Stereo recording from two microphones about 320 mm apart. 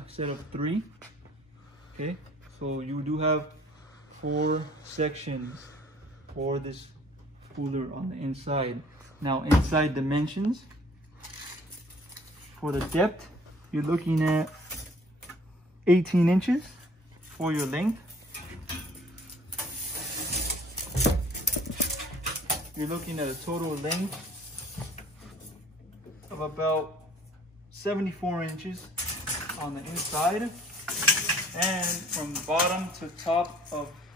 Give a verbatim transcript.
set of three. Okay, so you do have four sections for this cooler on the inside. Now inside dimensions, for the depth, you're looking at eighteen inches for your length. You're looking at a total length of about seventy-four inches on the inside, and from bottom to top of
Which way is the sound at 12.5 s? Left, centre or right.
Centre.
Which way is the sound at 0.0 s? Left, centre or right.
Centre.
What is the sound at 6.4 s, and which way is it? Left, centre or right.
Speech, centre.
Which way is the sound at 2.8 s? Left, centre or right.
Right.